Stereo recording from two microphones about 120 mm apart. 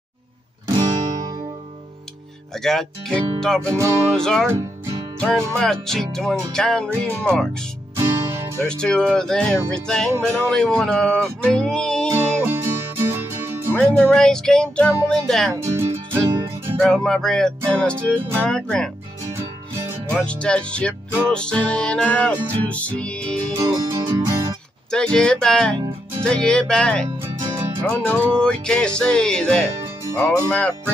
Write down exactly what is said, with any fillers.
I got kicked off in Noah's Ark, turned my cheek to unkind remarks. There's two of everything, but only one of me. When the ranks came tumbling down, stood, held my breath, and I stood my ground. Watched that ship go sailing out to sea. Take it back, take it back. Oh no, you can't say that. All of my friends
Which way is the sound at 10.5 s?
10° left (ahead or behind).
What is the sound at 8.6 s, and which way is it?
Music, 5° left (ahead or behind).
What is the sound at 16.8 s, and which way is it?
Speech, 5° left (ahead or behind).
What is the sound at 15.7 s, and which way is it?
Music, 25° right (ahead or behind).